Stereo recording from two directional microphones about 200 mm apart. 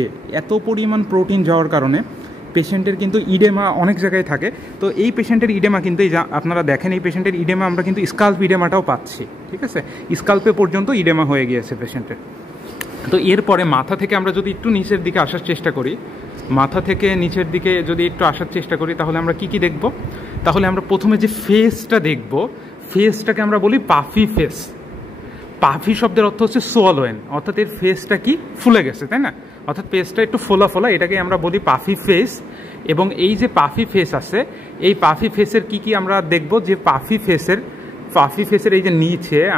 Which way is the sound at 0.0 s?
20° right (ahead or behind).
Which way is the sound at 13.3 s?
10° left (ahead or behind).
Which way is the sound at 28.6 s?
Centre (ahead or behind).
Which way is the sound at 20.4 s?
Centre (ahead or behind).